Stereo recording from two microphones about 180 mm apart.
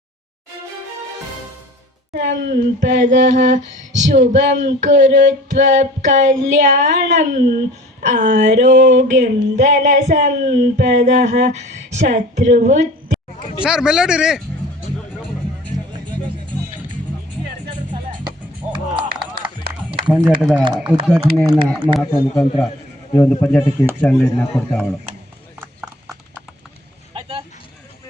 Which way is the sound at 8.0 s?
40° right (ahead or behind).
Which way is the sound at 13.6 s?
5° right (ahead or behind).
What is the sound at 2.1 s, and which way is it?
Speech, 85° right.